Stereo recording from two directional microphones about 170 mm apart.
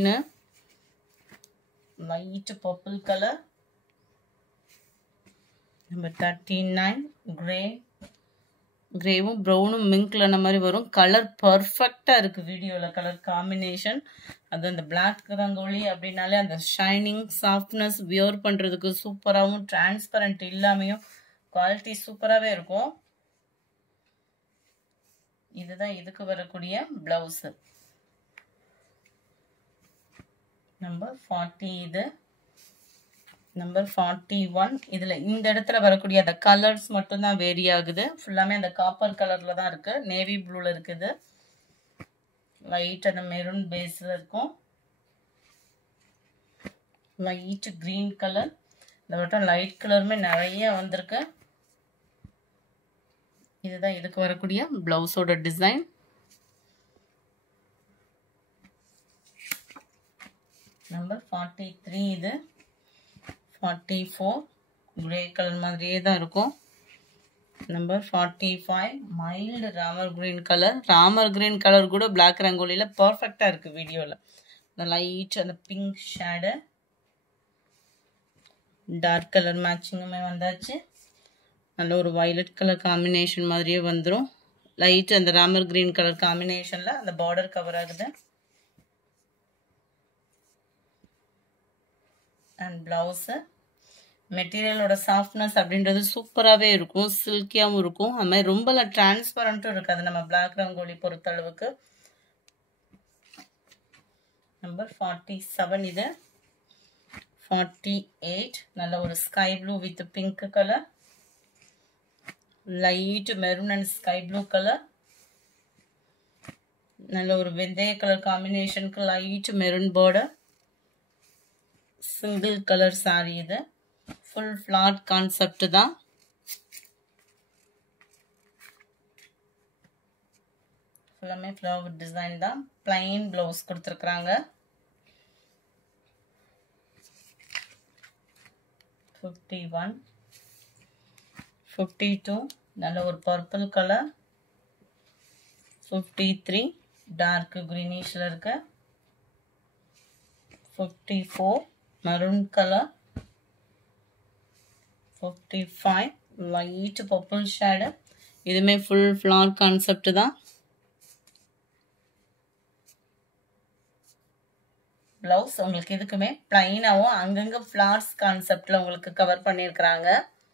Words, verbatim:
light purple color. Number thirty-nine, grey. Grey brown mink la mari varum. Color perfect ah irukku video la color combination. Adu and black rangoli abdinale and the shining softness wear pandradhukku super avum transparent illameyum quality super ave irukum. Idudha idukku varakudiya blouse. Number forty idu. Number forty-one. Idhula இந்த இடத்துல வரக்கூடிய the colors மட்டும் தான் vary ஆகுது. ஃபுல்லாமே அந்த copper கலர்ல தான் இருக்கு. navy blueல இருக்குது. light and maroon baseல இருக்கும். light green color. இதோட light colorமே நிறைய வந்திருக்கு. இதுதான் இதுக்கு வரக்கூடிய blouse ஓட design. Number forty-three இது. forty-four grey color மாதிரியே தான் இருக்கும். Number forty-five mild ramar green color. Ramar green color கூட black rangoliல perfect-ஆ இருக்கு வீடியோல. The light and the pink shade. Dark color matching-மே வந்தாச்சு. நல்ல ஒரு violet color combination மாதிரியே வந்துரும். Light and the ramar green color combination-ல அந்த border cover ஆகுது. And blouse material oda softness அப்படின்றது சூப்பராவே இருக்கும். silky-ஆவும் இருக்கும். அந்த மாதிரி ரொம்பல transparent-உம் இருக்காது நம்ம black rangoli பொறுத்த அளவுக்கு. Number forty-seven இது. forty-eight நல்ல ஒரு sky blue with pink color. light maroon and sky blue color. நல்ல ஒரு வெந்தய color combination-க்கு light maroon border. Single color saree இது. Full flat concept தான். ஃபுல்லாமே flower design தான். plain blouse கொடுத்திருக்காங்க. fifty-one fifty-two நல்ல ஒரு purple color. fifty-three dark greenish-ல இருக்கு. fifty-four maroon color. fifty-five light purple shade. இதுமே full flower concept தான். blouse உங்களுக்கு இதுக்குமே plain ஆவும் அங்கங்க flowers conceptல உங்களுக்கு கவர் பண்ணிருக்காங்க.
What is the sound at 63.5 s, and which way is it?
Speech, 90° left.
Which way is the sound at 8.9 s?
65° left (ahead or behind).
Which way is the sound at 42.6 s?
90° left.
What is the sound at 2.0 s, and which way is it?
Speech, 90° left.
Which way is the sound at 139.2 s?
90° left.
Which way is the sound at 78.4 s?
80° left.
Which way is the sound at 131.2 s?
90° left.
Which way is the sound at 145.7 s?
85° left.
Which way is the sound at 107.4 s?
90° left.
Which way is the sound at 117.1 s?
85° left.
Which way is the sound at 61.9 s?
90° left.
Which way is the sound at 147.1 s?
90° left.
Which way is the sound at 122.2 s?
80° left.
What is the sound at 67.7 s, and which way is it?
Speech, 75° left (ahead or behind).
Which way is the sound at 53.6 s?
90° left.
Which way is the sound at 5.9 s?
75° left (ahead or behind).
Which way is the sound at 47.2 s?
90° left.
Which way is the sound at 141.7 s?
85° left.